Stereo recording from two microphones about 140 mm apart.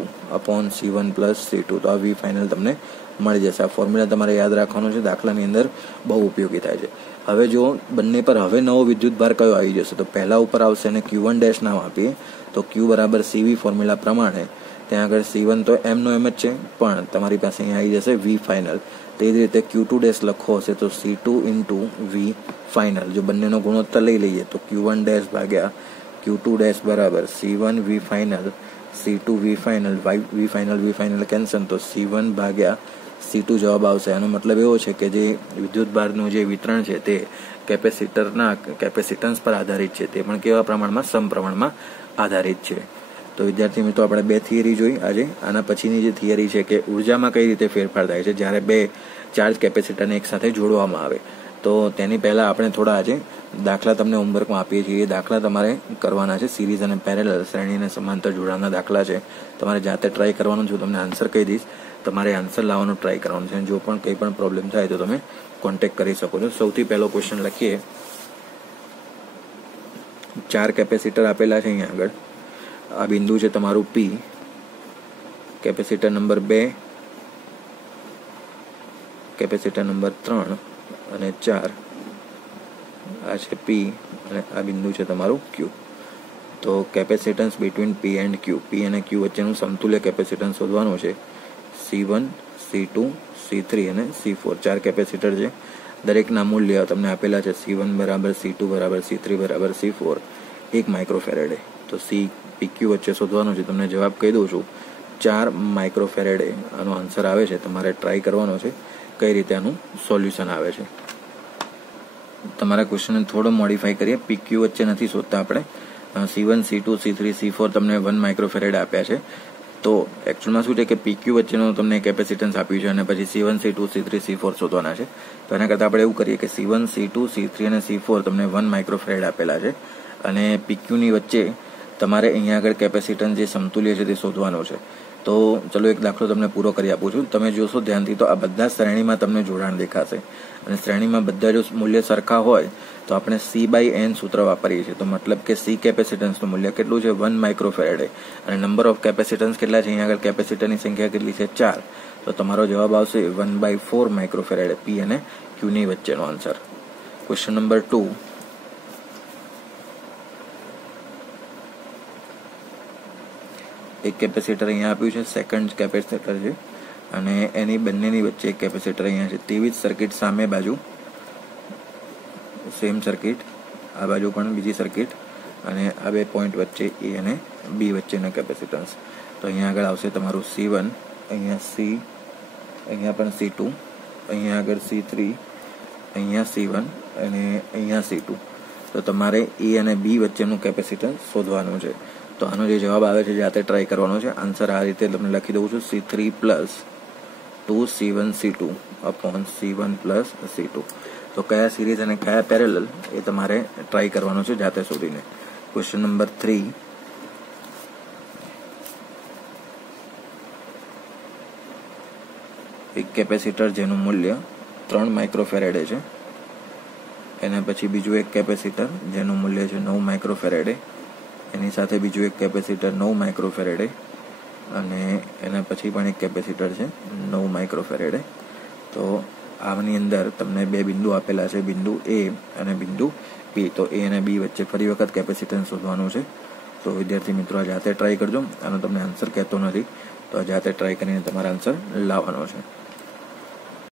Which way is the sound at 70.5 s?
5° right (ahead or behind).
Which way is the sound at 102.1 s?
10° right (ahead or behind).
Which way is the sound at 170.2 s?
10° left (ahead or behind).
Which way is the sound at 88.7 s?
5° right (ahead or behind).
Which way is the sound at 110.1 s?
Centre (ahead or behind).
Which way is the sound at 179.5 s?
5° left (ahead or behind).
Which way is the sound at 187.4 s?
15° right (ahead or behind).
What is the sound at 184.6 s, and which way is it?
Speech, 25° right (ahead or behind).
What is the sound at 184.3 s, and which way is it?
Speech, 5° right (ahead or behind).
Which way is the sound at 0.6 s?
30° right (ahead or behind).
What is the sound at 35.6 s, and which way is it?
Speech, 10° right (ahead or behind).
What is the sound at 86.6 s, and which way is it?
Speech, 5° right (ahead or behind).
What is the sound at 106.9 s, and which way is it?
Speech, 10° right (ahead or behind).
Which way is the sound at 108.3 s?
30° right (ahead or behind).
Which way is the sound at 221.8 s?
20° left (ahead or behind).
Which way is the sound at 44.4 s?
20° right (ahead or behind).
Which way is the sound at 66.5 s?
10° right (ahead or behind).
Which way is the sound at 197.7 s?
5° left (ahead or behind).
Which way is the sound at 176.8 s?
10° left (ahead or behind).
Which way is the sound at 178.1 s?
15° right (ahead or behind).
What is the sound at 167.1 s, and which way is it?
Speech, 10° left (ahead or behind).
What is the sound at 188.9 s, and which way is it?
Speech, 20° left (ahead or behind).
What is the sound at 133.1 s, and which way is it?
Speech, 5° left (ahead or behind).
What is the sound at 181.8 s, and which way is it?
Speech, 20° right (ahead or behind).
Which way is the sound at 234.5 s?
20° left (ahead or behind).